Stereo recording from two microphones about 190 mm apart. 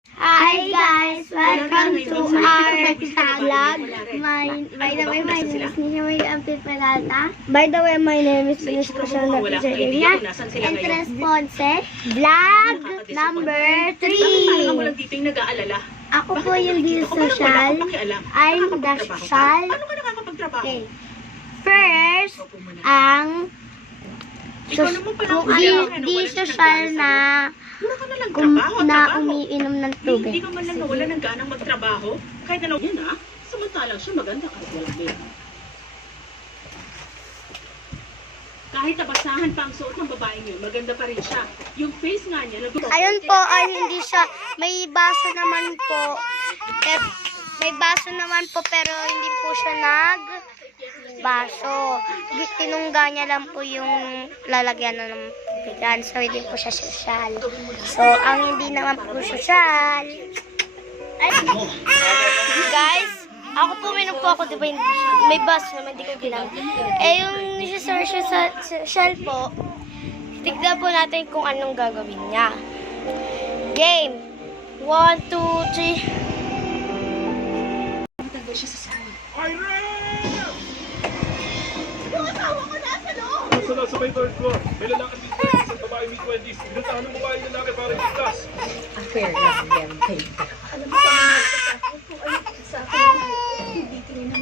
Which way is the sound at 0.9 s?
5° left (ahead or behind).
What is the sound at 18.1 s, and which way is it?
A woman's voice, 10° right (ahead or behind).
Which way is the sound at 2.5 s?
5° right (ahead or behind).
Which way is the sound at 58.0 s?
10° left (ahead or behind).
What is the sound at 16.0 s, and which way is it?
A woman's voice, 10° left (ahead or behind).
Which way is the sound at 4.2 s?
15° left (ahead or behind).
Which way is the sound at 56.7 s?
40° left (ahead or behind).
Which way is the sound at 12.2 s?
10° right (ahead or behind).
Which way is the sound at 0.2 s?
5° right (ahead or behind).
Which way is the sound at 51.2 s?
10° left (ahead or behind).